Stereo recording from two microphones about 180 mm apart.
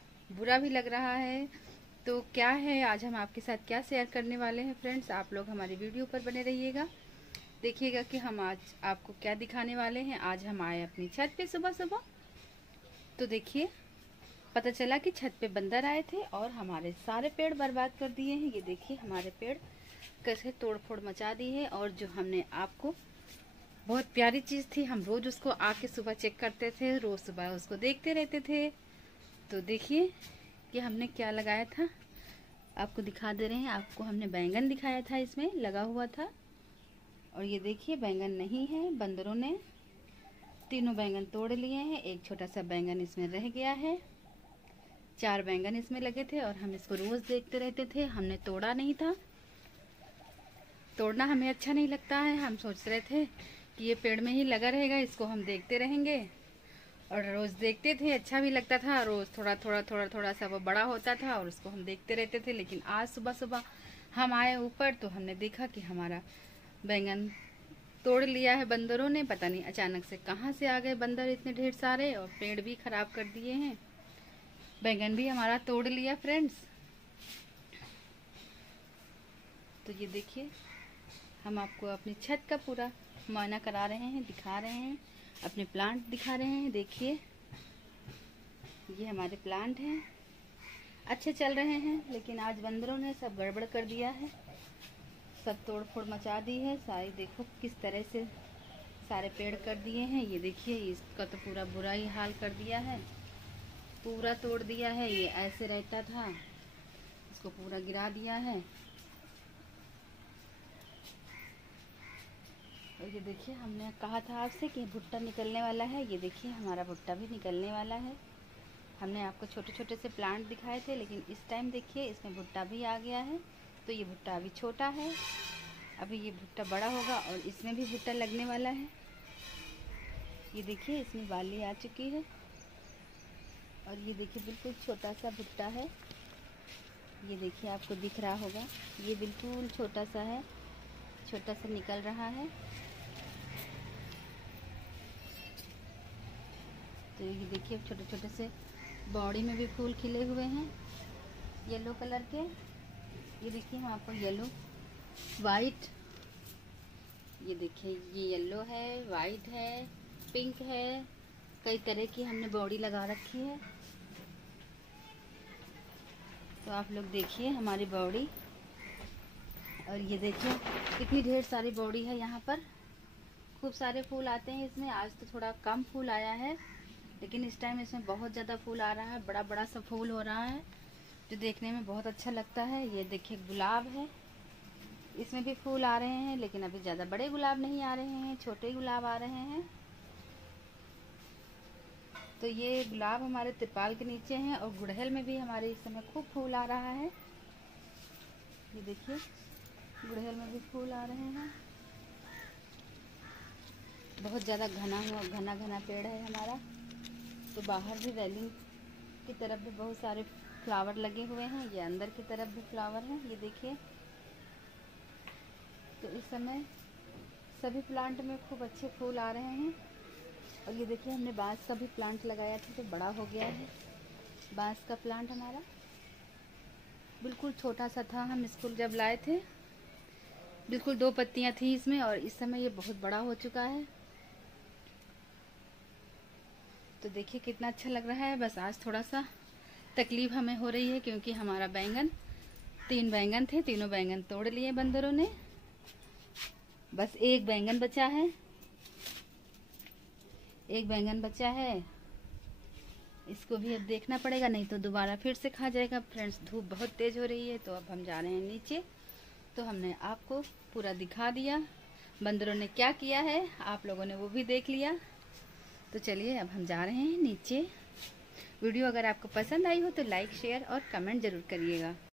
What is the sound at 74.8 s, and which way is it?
Speech, centre (ahead or behind).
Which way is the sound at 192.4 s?
10° left (ahead or behind).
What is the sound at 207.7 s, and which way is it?
Speech, 30° left (ahead or behind).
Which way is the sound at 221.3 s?
15° left (ahead or behind).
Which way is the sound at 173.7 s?
20° left (ahead or behind).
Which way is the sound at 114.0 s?
5° left (ahead or behind).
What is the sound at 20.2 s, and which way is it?
A woman's voice, 5° left (ahead or behind).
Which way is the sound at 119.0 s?
10° left (ahead or behind).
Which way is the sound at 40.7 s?
5° left (ahead or behind).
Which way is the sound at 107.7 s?
15° left (ahead or behind).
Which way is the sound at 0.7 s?
5° right (ahead or behind).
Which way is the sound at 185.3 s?
10° left (ahead or behind).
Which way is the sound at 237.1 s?
10° left (ahead or behind).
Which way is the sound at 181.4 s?
5° left (ahead or behind).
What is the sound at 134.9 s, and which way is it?
Speech, 15° left (ahead or behind).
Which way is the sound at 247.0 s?
10° left (ahead or behind).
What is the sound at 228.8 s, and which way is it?
A woman's voice, 5° right (ahead or behind).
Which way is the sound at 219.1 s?
15° left (ahead or behind).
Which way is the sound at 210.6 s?
15° left (ahead or behind).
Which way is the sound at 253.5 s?
Centre (ahead or behind).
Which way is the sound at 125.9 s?
Centre (ahead or behind).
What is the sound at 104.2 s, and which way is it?
Speech, 10° left (ahead or behind).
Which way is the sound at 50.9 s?
5° right (ahead or behind).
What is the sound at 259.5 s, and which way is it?
A woman's voice, 10° left (ahead or behind).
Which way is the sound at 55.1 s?
5° right (ahead or behind).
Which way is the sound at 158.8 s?
25° left (ahead or behind).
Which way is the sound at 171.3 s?
15° left (ahead or behind).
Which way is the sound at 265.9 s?
10° right (ahead or behind).